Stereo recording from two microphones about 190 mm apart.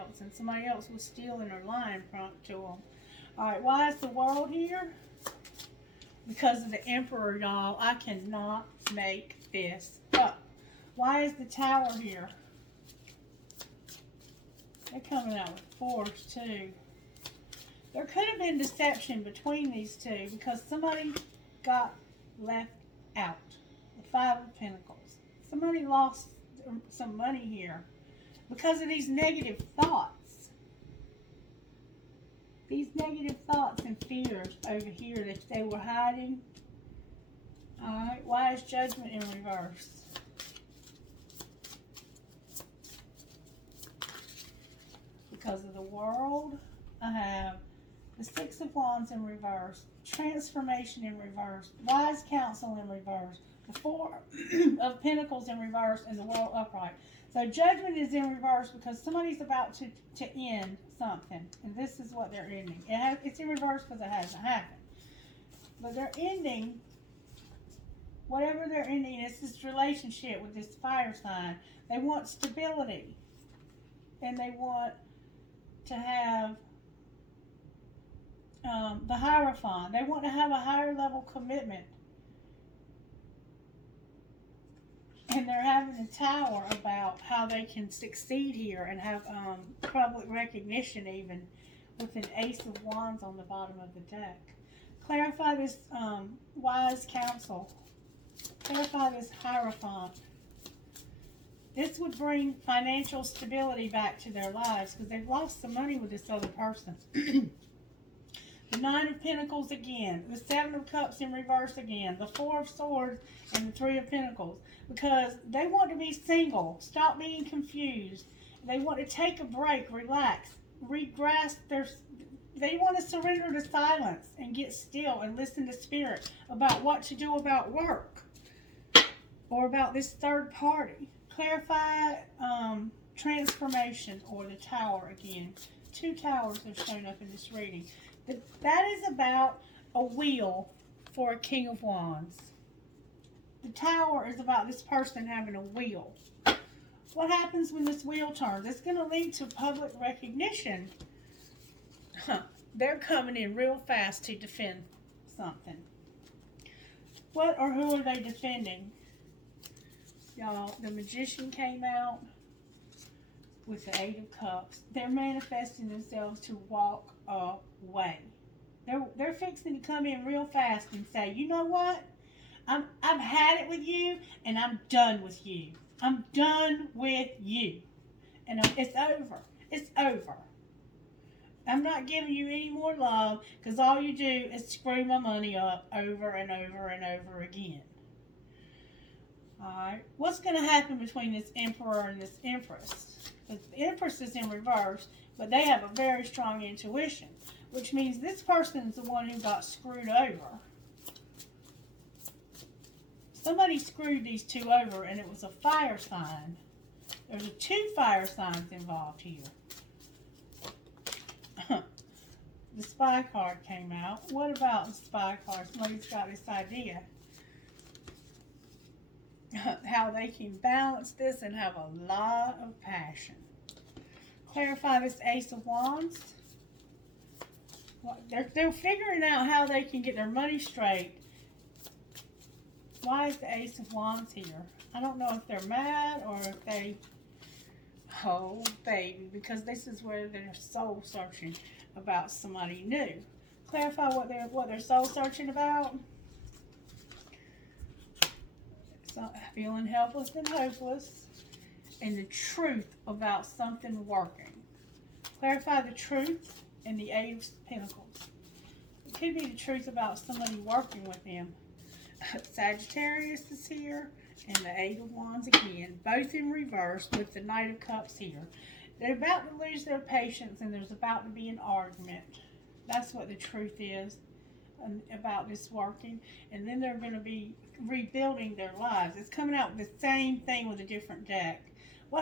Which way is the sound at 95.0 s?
40° left (ahead or behind).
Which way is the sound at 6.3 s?
40° left (ahead or behind).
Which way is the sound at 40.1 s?
20° left (ahead or behind).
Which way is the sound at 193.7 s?
40° left (ahead or behind).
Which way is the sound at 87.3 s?
40° left (ahead or behind).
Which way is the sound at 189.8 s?
40° left (ahead or behind).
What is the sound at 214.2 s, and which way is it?
Speech, 25° left (ahead or behind).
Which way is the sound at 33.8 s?
15° left (ahead or behind).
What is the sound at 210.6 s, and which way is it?
Typewriter, 20° left (ahead or behind).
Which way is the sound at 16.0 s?
40° left (ahead or behind).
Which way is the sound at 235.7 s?
40° left (ahead or behind).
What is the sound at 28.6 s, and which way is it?
Speech, 40° left (ahead or behind).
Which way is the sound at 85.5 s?
35° left (ahead or behind).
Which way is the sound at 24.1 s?
40° left (ahead or behind).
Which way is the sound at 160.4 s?
50° left (ahead or behind).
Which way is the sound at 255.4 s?
45° left (ahead or behind).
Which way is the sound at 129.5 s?
45° left (ahead or behind).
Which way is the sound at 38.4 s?
35° left (ahead or behind).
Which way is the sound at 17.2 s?
25° left (ahead or behind).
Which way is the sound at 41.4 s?
25° left (ahead or behind).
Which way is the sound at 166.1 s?
40° left (ahead or behind).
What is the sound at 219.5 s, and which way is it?
A woman's voice, 45° left (ahead or behind).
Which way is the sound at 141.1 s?
45° left (ahead or behind).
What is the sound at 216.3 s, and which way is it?
A woman's voice, 40° left (ahead or behind).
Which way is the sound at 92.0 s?
30° left (ahead or behind).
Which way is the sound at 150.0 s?
40° left (ahead or behind).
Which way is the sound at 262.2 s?
45° left (ahead or behind).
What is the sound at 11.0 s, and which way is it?
Speech, 40° left (ahead or behind).